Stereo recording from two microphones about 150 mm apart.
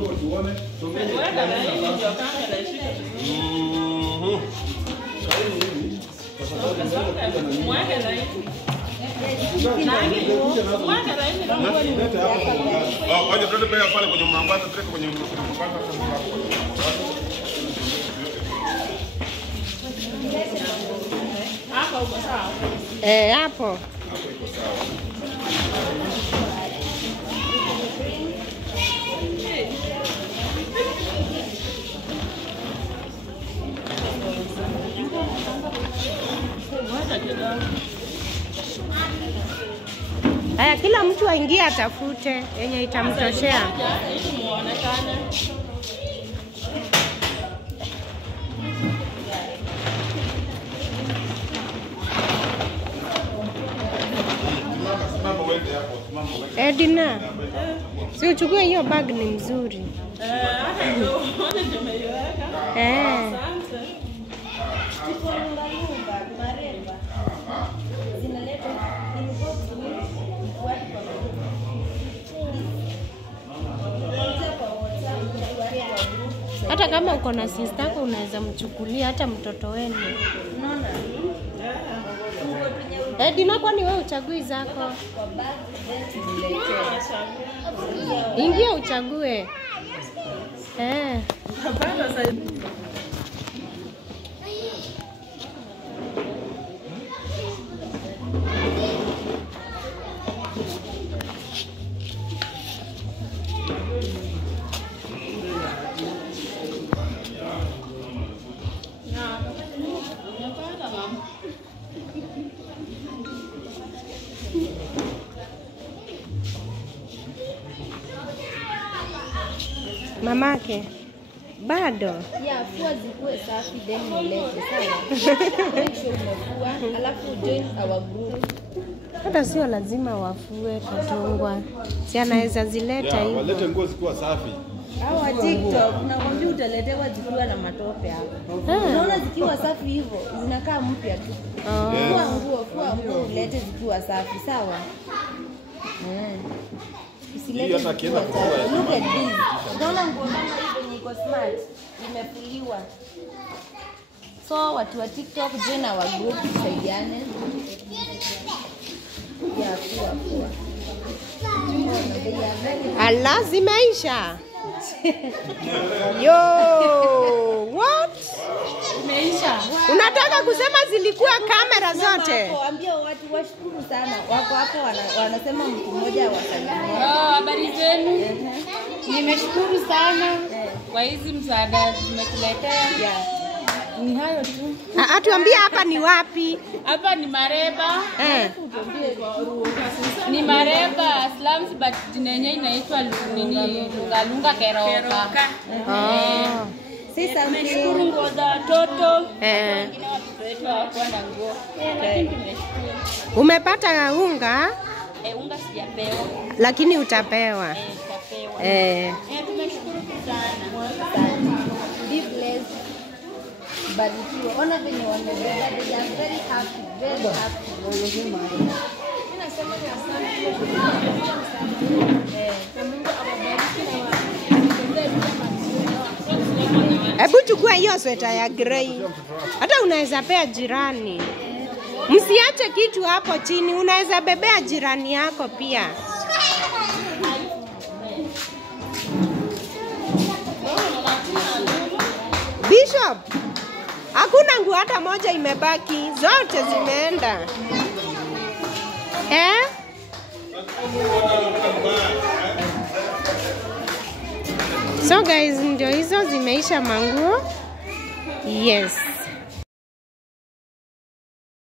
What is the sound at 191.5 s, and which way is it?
A woman's voice, 45° right (ahead or behind).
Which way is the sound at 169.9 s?
5° right (ahead or behind).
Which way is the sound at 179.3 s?
50° right (ahead or behind).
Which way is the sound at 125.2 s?
5° right (ahead or behind).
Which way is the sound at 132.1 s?
Centre (ahead or behind).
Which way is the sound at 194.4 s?
45° right (ahead or behind).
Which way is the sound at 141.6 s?
5° left (ahead or behind).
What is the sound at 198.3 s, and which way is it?
Speech, 35° right (ahead or behind).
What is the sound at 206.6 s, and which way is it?
A woman's voice, 20° right (ahead or behind).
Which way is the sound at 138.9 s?
55° left (ahead or behind).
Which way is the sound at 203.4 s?
15° right (ahead or behind).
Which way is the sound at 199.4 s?
10° right (ahead or behind).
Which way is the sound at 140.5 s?
60° left (ahead or behind).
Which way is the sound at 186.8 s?
45° right (ahead or behind).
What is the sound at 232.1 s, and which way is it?
A woman's voice, 10° right (ahead or behind).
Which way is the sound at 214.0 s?
45° left (ahead or behind).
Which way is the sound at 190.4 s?
40° right (ahead or behind).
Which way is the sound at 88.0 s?
30° right (ahead or behind).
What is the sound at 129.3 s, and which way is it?
A woman's voice, 10° left (ahead or behind).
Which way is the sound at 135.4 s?
80° left.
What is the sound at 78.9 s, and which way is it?
A woman's voice, 15° left (ahead or behind).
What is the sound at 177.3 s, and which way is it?
A woman's voice, 45° right (ahead or behind).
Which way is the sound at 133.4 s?
60° right (ahead or behind).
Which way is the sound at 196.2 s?
Centre (ahead or behind).